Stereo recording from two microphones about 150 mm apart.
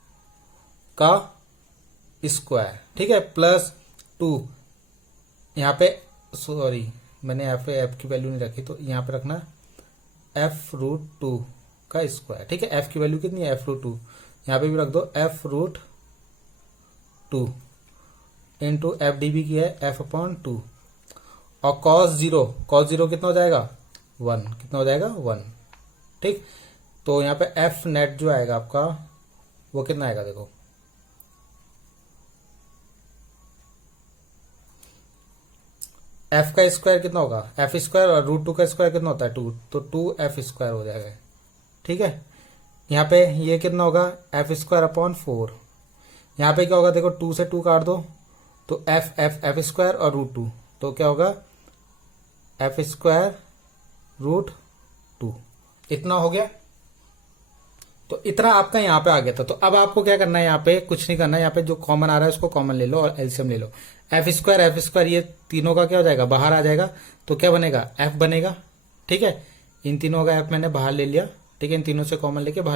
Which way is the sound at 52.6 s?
40° right (ahead or behind).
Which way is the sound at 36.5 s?
40° right (ahead or behind).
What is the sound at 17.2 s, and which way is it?
Speech, 40° right (ahead or behind).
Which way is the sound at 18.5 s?
40° right (ahead or behind).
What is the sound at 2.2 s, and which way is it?
Speech, 40° right (ahead or behind).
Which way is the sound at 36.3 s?
40° right (ahead or behind).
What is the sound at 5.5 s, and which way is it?
Speech, 40° right (ahead or behind).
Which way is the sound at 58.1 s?
35° right (ahead or behind).